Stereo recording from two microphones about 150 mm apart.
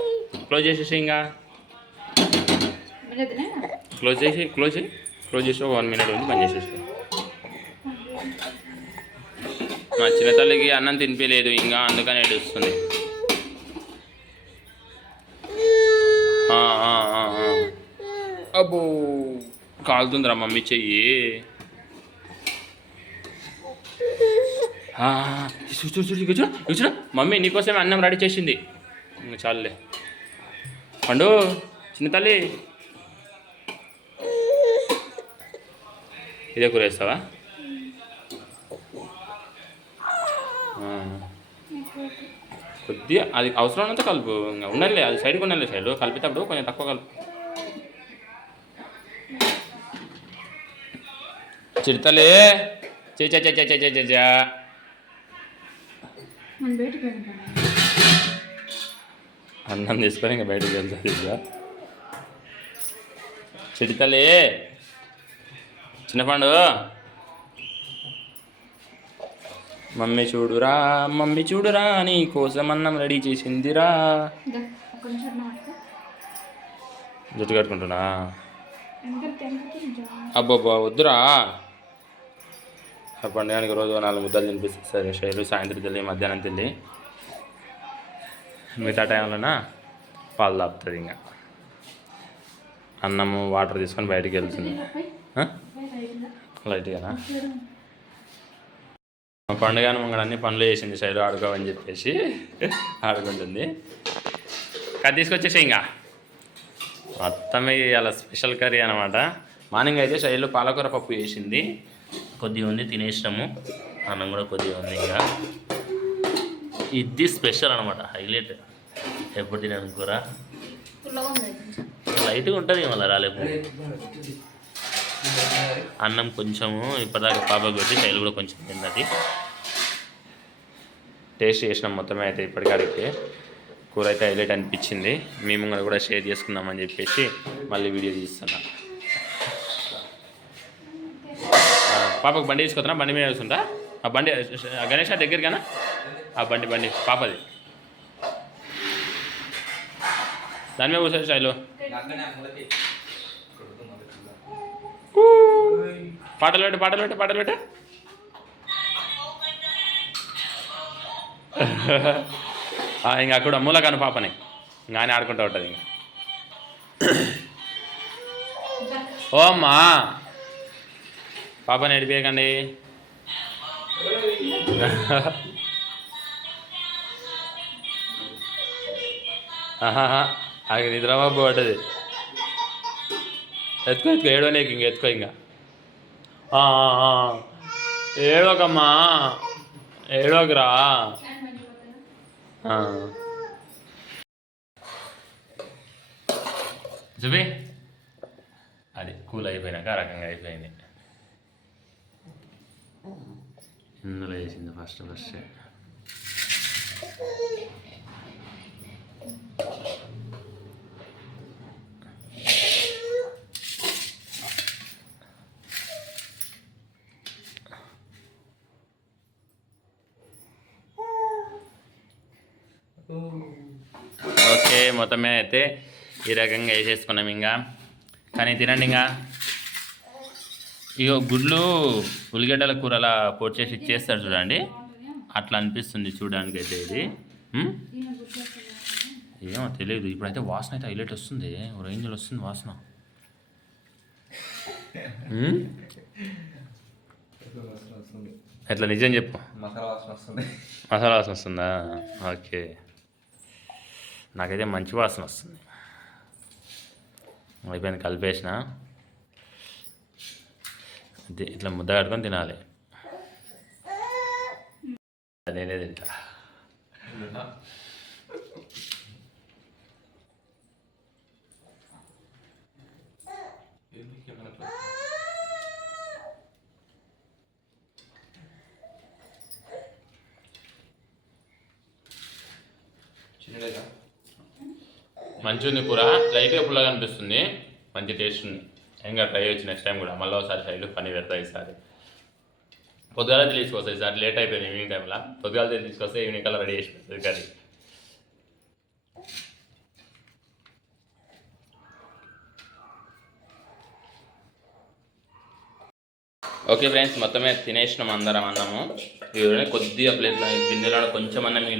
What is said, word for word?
Close చేసేసి ఇంకా close చేసి క్లోజ్ చేసి క్లోజ్ చేసి వన్ మినిట్ ఉంది బంద్ చేసేసి. మా చిన్నతల్లికి అన్నం తినిపించలేదు ఇంకా, అందుకని ఏడుస్తుంది. అబ్బో కాలుతుందిరా మమ్మీ చెయ్యి. చూడు చూడు కూర్చో కూర్చో, మమ్మీ నీకోసమే అన్నం రెడీ చేసింది. ఇంకా చాలులే పండు చిన్నతల్లి. ఇదే కూర వేస్తావా? కొద్దిగా అది అవసరం ఉన్నంత కలుపు, ఇంకా ఉండాలి అది సైడ్కి ఉండాలి. సైడ్ కలిపేటప్పుడు కొంచెం తక్కువ కలుపు. చిరుతలే చే చే చే చే చే చే అన్నం తీసుకొని ఇంకా బయటకు వెళ్తుంది. ఇక చిరుతలే చిన్నపండు మమ్మీ చూడురా మమ్మీ చూడురా నీ కోసం అన్నం రెడీ చేసిందిరా. జుట్టు కట్టుకుంటున్నా. అబ్బబ్బా వద్దురా. పండుగనికి రోజు నాలుగు ముద్దలు తినిపిస్తుంది సరే శైలు. సాయంత్రం తెల్లి మధ్యాహ్నం తెల్లి మిగతా టైంలోన పాలు తాపుతుంది. ఇంకా అన్నము వాటర్ తీసుకొని బయటికి వెళ్తుంది లైట్గానా. పండుగను ముంగడ అన్ని పనులు చేసింది శైలు ఆడుకోవని చెప్పేసి ఆడుకుంటుంది. కర్రీ తీసుకొచ్చేసి ఇంకా మొత్తమే అలా స్పెషల్ కర్రీ అనమాట. మార్నింగ్ అయితే శైలు పాలకూర పప్పు చేసింది, కొద్దిగా ఉంది తినేసినాము. అన్నం కూడా కొద్దిగా ఉంది. ఇంకా ఇది స్పెషల్ అనమాట, హైలైట్. ఎప్పుడు తినాను కూర లైట్గా ఉంటుంది మళ్ళీ రాలేపు. అన్నం కొంచెము ఇప్పటిదాకా పాపకు పెట్టి శైలు కూడా కొంచెం తిన్నది. టేస్ట్ చేసినాం మొత్తమే అయితే ఇప్పటికాడికి. కూర అయితే హైలైట్ అనిపించింది. మేము కూడా షేర్ చేసుకుందామని చెప్పేసి మళ్ళీ వీడియో తీస్తున్నా. పాపకు బండి తీసుకొస్తున్నా, బండి మీద వేస్తుంటా. ఆ బండి గణేష్ దగ్గరికైనా ఆ బండి బండి పాపది దాని మీద కూర్చో శైలు. పాటలు పెట్టు పాటలు పెట్టు పాటలు పెట్టు ఇంకా అక్కడ మూలకాను పాపని ఇంకానే ఆడుకుంటూ ఉంటుంది ఇంకా ఓ అమ్మా పాపని ఎడిపోయకండి ఆహా అది నిద్రబాబు పడ్డది ఎత్తుకో ఎత్తుకో ఏడోనేకి ఇంక ఎత్తుకో ఇంకా ఏడోకమ్మా ఏడోకరా చూపి అది కూల్ అయిపోయినాక ఆ రకంగా అయిపోయింది ఇందులో వేసింది ఫస్ట్ ఫస్ట్ ఓకే మొత్తం మీద అయితే ఈ రకంగా వేసేసుకున్నాం ఇంకా కానీ తినండి ఇంకా ఇగో గుడ్లు ఉల్లిగడ్డల కూర అలా పొడి చేసి ఇచ్చేస్తారు చూడండి అట్లా అనిపిస్తుంది చూడడానికి అయితే ఇది ఏమో తెలియదు ఇప్పుడైతే వాసన అయితే హైలైట్ వస్తుంది రేంజ్లో వస్తుంది వాసన ఎట్లా నిజం చెప్పు మసాలా వాసన వస్తుంది మసాలా వాసన వస్తుందా ఓకే నాకైతే మంచి వాసన వస్తుంది అయిపోయింది కలిపేసిన ఇట్లా ముద్ద కట్టుకొని తినాలి నేనే తింటా మంచిగా ఉంది కూర లైట్గా పుల్లగా అనిపిస్తుంది మంచి టేస్ట్ ఉంది ఇంకా ట్రై వచ్చి నెక్స్ట్ టైం కూడా మళ్ళీ ఒకసారి సైడ్లో పని పెడతాయి ఈసారి పొద్దుగాల తీసుకొస్తాయి ఈసారి లేట్ అయిపోయింది ఈవినింగ్ టైంలో పొద్దుగాల తీసుకొస్తే ఈవినింగ్ కల్లా రెడీ చేసి పెడుతుంది కర్రీ ఓకే ఫ్రెండ్స్ మొత్తమే తినేసినాం అందరం అన్నము కొద్దిగా ప్లేట్లో గిన్నెలో కొంచెం అన్నం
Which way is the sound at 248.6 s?
15° left (ahead or behind).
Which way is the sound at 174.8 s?
15° left (ahead or behind).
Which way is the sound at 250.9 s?
Centre (ahead or behind).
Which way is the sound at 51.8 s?
25° left (ahead or behind).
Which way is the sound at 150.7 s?
10° left (ahead or behind).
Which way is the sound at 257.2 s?
5° left (ahead or behind).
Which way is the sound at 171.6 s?
10° left (ahead or behind).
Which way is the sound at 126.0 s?
Centre (ahead or behind).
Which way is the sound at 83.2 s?
15° left (ahead or behind).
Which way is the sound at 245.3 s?
25° left (ahead or behind).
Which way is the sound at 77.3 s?
25° left (ahead or behind).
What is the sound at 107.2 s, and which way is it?
Speech, 15° left (ahead or behind).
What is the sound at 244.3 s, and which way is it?
Cough, 65° left (ahead or behind).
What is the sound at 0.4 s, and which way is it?
Speech, 5° right (ahead or behind).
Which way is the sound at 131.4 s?
5° left (ahead or behind).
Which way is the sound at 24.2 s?
50° left (ahead or behind).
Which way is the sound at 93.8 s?
25° left (ahead or behind).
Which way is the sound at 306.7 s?
5° left (ahead or behind).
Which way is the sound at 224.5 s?
10° left (ahead or behind).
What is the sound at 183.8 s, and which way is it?
Speech, 10° left (ahead or behind).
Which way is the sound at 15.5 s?
35° left (ahead or behind).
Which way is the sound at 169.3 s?
10° left (ahead or behind).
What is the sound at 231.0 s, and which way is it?
A man's voice, 5° right (ahead or behind).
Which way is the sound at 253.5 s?
10° left (ahead or behind).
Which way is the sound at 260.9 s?
5° left (ahead or behind).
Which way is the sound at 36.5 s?
5° left (ahead or behind).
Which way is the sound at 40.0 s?
50° left (ahead or behind).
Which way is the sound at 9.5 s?
35° left (ahead or behind).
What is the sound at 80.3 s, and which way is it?
A man's voice, 35° left (ahead or behind).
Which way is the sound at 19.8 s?
5° left (ahead or behind).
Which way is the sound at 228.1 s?
10° right (ahead or behind).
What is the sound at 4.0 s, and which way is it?
Speech, 5° left (ahead or behind).